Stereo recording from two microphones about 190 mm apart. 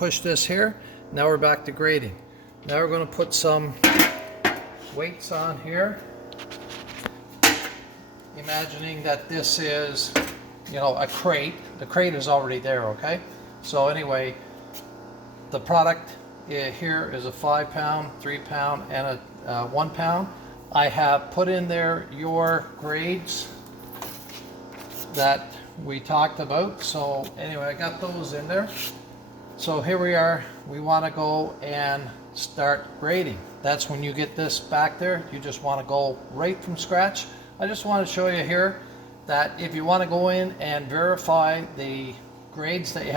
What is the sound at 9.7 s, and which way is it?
Speech, 5° right (ahead or behind).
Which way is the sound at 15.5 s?
30° right (ahead or behind).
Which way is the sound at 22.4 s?
15° right (ahead or behind).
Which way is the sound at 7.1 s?
25° left (ahead or behind).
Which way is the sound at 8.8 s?
40° right (ahead or behind).